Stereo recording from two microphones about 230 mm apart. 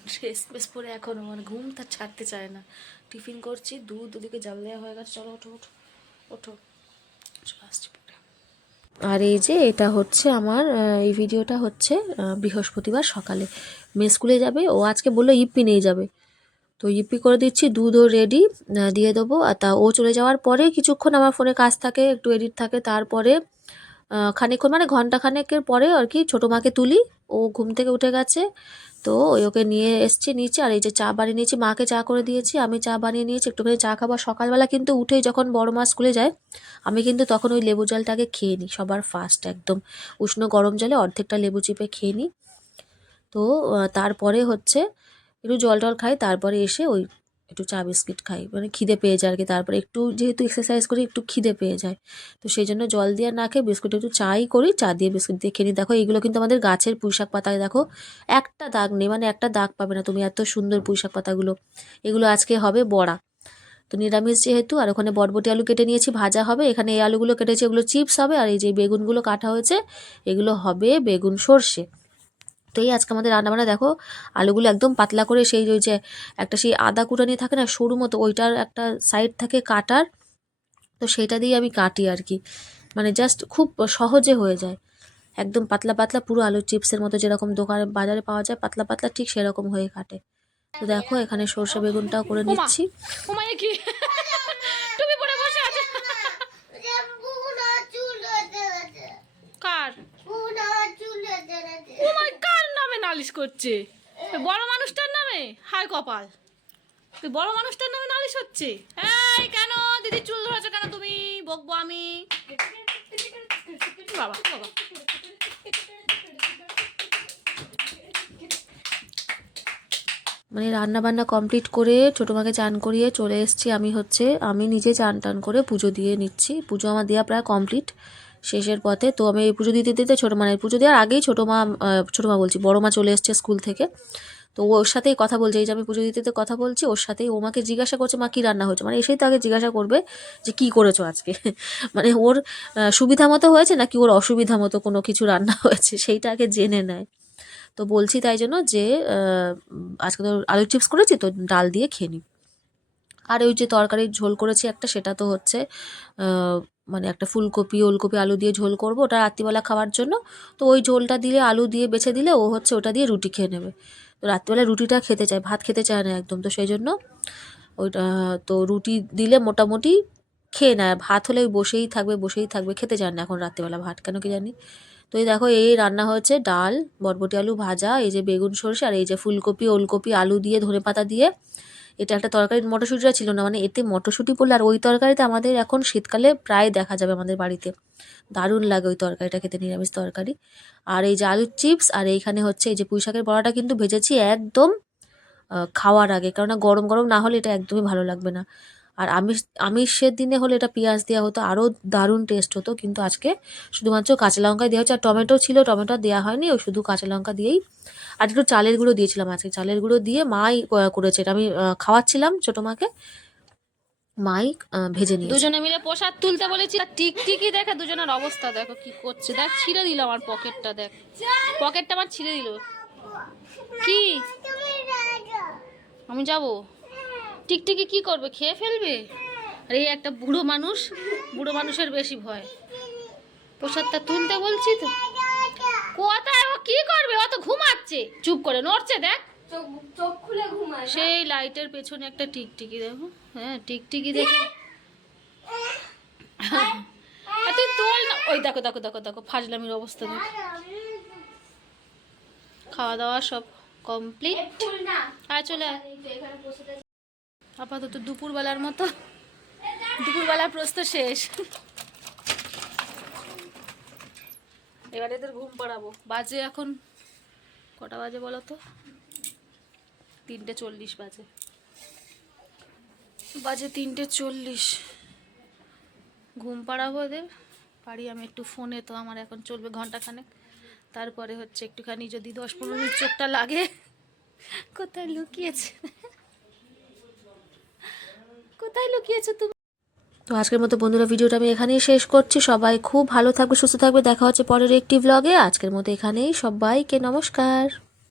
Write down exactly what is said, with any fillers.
Dress fresh পরে এখনও মানে ঘুম তার ছাড়তে চায় না। টিফিন করছি, দুধ ওদিকে জাল দেওয়া হয়ে গেছে। চলো ওঠো ওঠো ওঠো, চলো আসছি পরে। আর এই যে এটা হচ্ছে আমার, এই ভিডিওটা হচ্ছে বৃহস্পতিবার সকালে মেয়ে স্কুলে যাবে। ও আজকে বললো ইপ্পি নিয়ে যাবে, তো ইপ্পি করে দিচ্ছি, দুধও রেডি দিয়ে দেবো। আর তা ও চলে যাওয়ার পরে কিছুক্ষণ আমার ফোনে কাজ থাকে, একটু এডিট থাকে, তারপরে খানিকক্ষণ মানে ঘন্টা খানেকের পরে আর কি ছোটো মাকে তুলি, ও ঘুম থেকে উঠে গেছে, তো ওই ওকে নিয়ে এসছি নিচে। আর এই যে চা বানিয়ে নিয়েছি, মাকে চা করে দিয়েছি, আমি চা বানিয়ে নিয়েছি, একটুখানি চা খাবার। সকালবেলা কিন্তু উঠেই যখন বড় মা স্কুলে যায় আমি কিন্তু তখন ওই লেবু জলটাকে খেয়ে নিই সবার ফার্স্ট, একদম উষ্ণ গরম জলে অর্ধেকটা লেবু চিপে খেয়ে নিই। তো তারপরে হচ্ছে একটু জল টল খাই, তারপরে এসে ওই একটু চা বিস্কিট খাই, মানে খিদে পেয়ে যায় আর কি। তারপরে একটু যেহেতু এক্সারসাইজ করি একটু খিদে পেয়ে যায়, তো সেই জন্য জল দিয়ে না খেয়ে বিস্কুট একটু চাই করি, চা দিয়ে বিস্কুট দিয়ে খেয়ে নিই। দেখো এইগুলো কিন্তু আমাদের গাছের পুঁইশাক পাতায়, দেখো একটা দাগ নেই, মানে একটা দাগ পাবে না তুমি, এত সুন্দর পুঁইশাক পাতাগুলো। এগুলো আজকে হবে বড়া, তো নিরামিষ যেহেতু। আর ওখানে বটবটি আলু কেটে নিয়েছি, ভাজা হবে। এখানে এই আলুগুলো কেটেছি, এগুলো চিপস হবে। আর এই যে বেগুনগুলো কাটা হয়েছে, এগুলো হবে বেগুন সর্ষে। তো এই আজকে আমাদের রান্নাবান্না দেখো, আলুগুলো একদম পাতলা করে, সেই ওই যে একটা সেই আদা কুটানি থাকে না সরু মতো, ওইটার একটা সাইড থাকে কাটার, তো সেইটা দিয়ে আমি কাটি আর কি, মানে জাস্ট খুব সহজে হয়ে যায়, একদম পাতলা পাতলা, পুরো আলুর চিপসের মতো যেরকম দোকানে বাজারে পাওয়া যায় পাতলা পাতলা, ঠিক সেরকম হয়ে কাটে। তো দেখো এখানে সর্ষে বেগুনটাও করে নিচ্ছি। নালিশ করছে বড় মানুষটার নামে, হায় কপাল, তুই বড় মানুষটার নামে নালিশ হচ্ছে। এই কেন দিদি চুল ধরেছো কেন তুমি, বকবো আমি। বাবা বাবা মানে রান্না বান্না কমপ্লিট করে ছোটো মাকে চান করিয়ে চলে এসেছি। আমি হচ্ছে আমি নিজে চান টান করে পুজো দিয়ে নিচ্ছি। পুজো আমার দেওয়া প্রায় কমপ্লিট, শেষের পথে। তো আমি এই পুজো দিতে দিতে ছোটো মায়ের পুজো দেওয়ার আগেই ছোটো মা ছোটো মা বলছি বড়ো মা চলে এসছে স্কুল থেকে, তো ওর সাথেই কথা বলছে। এই যে আমি পুজো দিতে দিতে কথা বলছি ওর সাথেই, ও মাকে জিজ্ঞাসা করছে মা কী রান্না হয়েছে, মানে এসেই তো আগে জিজ্ঞাসা করবে যে কী করেছো আজকে, মানে ওর সুবিধা মতো হয়েছে নাকি ওর অসুবিধা মতো কোনো কিছু রান্না হয়েছে সেইটা আগে জেনে নেয়। তো বলছি তাই জন্য যে আজকে তো আলুর চিপস করেছি, তো ডাল দিয়ে খেয়ে নিই। আর ওই যে তরকারির ঝোল করেছি একটা, সেটা তো হচ্ছে মানে একটা ফুলকপি ওলকপি আলু দিয়ে ঝোল করব, ওটা রাত্রিবেলা খাওয়ার জন্য। তো ওই ঝোলটা দিলে আলু দিয়ে বেছে দিলে ও হচ্ছে ওটা দিয়ে রুটি খেয়ে নেবে। তো রাত্রিবেলা রুটিটা খেতে চায়, ভাত খেতে চায় না একদম, তো সেই জন্য ওইটা তো রুটি দিলে মোটামুটি খেয়ে নেয়। ভাত হলে বসেই থাকবে বসেই থাকবে, খেতে চায় না এখন রাত্রিবেলা ভাত, কেন কি জানি। তো এই দেখো এই রান্না হচ্ছে ডাল, বটবটি আলু ভাজা, এই যে বেগুন সরষে, আর এই যে ফুলকপি ওলকপি আলু দিয়ে ধনে পাতা দিয়ে এটা একটা তরকারি। মটরশুঁটিটা ছিল না, মানে এতে মটরশুঁটি পড়লে, আর ওই তরকারিটা আমাদের এখন শীতকালে প্রায় দেখা যাবে আমাদের বাড়িতে, দারুণ লাগে ওই তরকারিটা খেতে, নিরামিষ তরকারি। আর এই যে আলুর চিপস, আর এইখানে হচ্ছে এই যে পুঁইশাকের বড়াটা কিন্তু ভেজেছি একদম খাওয়ার আগে, কেননা গরম গরম না হলে এটা একদমই ভালো লাগবে না। আর আমিষ আমিষের দিনে হলে এটা পেঁয়াজ দেওয়া হতো, আরও দারুণ টেস্ট হতো, কিন্তু আজকে শুধুমাত্র কাঁচা লঙ্কা দেওয়া হচ্ছে। আর টমেটো ছিল, টমেটো দেওয়া হয়নি, ওই শুধু কাঁচা লঙ্কা দিয়েই। আর একটু চালের গুঁড়ো দিয়েছিলাম আজকে, চালের গুঁড়ো দিয়ে মাই করেছে এটা, আমি খাওয়াচ্ছিলাম ছোটো মাকে, মাই ভেজে নিয়ে। দুজনে মিলে প্রসাদ তুলতে বলেছি, আর টিকটিকি দেখে দুজনের অবস্থা দেখো কি করছে, দেখ ছিঁড়ে দিল আমার পকেটটা, দেখ পকেটটা আমার ছিঁড়ে দিল। কি আমি যাবো, টিকটিকি কি করবে, খেয়ে ফেলবে। আর এই একটা বুড়ো মানুষ, বুড়ো মানুষের বেশি ভয়। প্রসাদটা তুলতে বলছি তো, কোথায় ও কি করবে, ও তো ঘুমাচ্ছে, চুপ করে নড়ছে, দেখ চোখ খুলে ঘুমায়। সেই লাইটের পেছনে একটা টিকটিকি দেখো, হ্যাঁ টিকটিকি দেখো। তুই তোল না, ওই দেখো দেখো দেখো দেখো ফাজলামির অবস্থা দেখো। খাওয়া দাওয়া সব কমপ্লিট, আয় চলে আয়। আপাতত দুপুরবেলার মতো দুপুরবেলার প্রস্তুত শেষ, এবার এদের ঘুম পাড়াবো। বাজে এখন কটা বাজে বলো তো, তিনটে চল্লিশ বাজে বাজে তিনটে চল্লিশ ঘুম পাড়াবো এদের। পারি আমি একটু ফোনে, তো আমার এখন চলবে ঘন্টাখানেক, তারপরে হচ্ছে একটুখানি যদি দশ পনেরো মিনিট চোখটা লাগে, কোথায় লুকিয়েছে কোথায় লুকিয়েছো তুমি। তো আজকের মতো বন্ধুরা ভিডিওটা আমি এখানেই শেষ করছি। সবাই খুব ভালো থাকবে, সুস্থ থাকবে, দেখা হচ্ছে পরের একটি ব্লগে। আজকের মতো এখানেই, সবাইকে নমস্কার।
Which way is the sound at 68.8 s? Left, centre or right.
Centre.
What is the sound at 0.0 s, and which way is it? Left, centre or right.
Speech, centre.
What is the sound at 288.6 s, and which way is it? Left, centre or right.
Speech, centre.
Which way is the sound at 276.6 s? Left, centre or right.
Centre.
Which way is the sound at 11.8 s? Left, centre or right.
Centre.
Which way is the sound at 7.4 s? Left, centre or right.
Centre.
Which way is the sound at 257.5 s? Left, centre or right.
Centre.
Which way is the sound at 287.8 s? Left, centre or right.
Centre.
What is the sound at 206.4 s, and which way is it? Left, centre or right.
A woman's voice, centre.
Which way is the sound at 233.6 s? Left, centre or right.
Centre.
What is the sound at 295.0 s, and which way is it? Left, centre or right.
Speech, centre.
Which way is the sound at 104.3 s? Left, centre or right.
Centre.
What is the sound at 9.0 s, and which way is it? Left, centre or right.
A woman's voice, centre.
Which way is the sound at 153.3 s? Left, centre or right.
Centre.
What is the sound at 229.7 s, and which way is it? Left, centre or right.
A child's voice, centre.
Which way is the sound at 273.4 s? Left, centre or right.
Centre.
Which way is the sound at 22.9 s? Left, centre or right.
Centre.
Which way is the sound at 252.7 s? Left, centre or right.
Centre.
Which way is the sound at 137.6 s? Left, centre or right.
Centre.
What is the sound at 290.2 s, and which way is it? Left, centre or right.
Speech, centre.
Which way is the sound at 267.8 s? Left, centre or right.
Centre.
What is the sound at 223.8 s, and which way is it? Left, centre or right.
A woman's voice, centre.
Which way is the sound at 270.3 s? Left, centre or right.
Centre.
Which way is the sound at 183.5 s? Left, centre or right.
Centre.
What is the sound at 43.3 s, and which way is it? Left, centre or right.
Speech, centre.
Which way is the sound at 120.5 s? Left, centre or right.
Centre.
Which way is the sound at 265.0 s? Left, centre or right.
Centre.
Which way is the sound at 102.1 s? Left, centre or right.
Centre.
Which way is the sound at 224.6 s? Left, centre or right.
Centre.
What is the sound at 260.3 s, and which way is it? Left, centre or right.
A woman's voice, centre.